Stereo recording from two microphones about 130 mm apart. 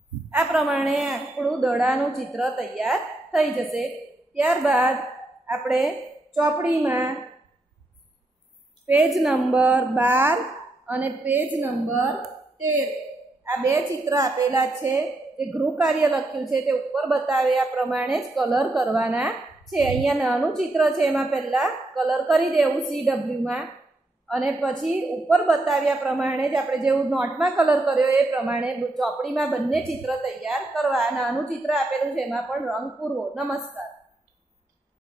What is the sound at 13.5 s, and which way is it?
A woman's voice, 25° right (ahead or behind).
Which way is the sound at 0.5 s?
5° right (ahead or behind).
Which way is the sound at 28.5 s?
Centre (ahead or behind).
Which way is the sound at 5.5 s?
Centre (ahead or behind).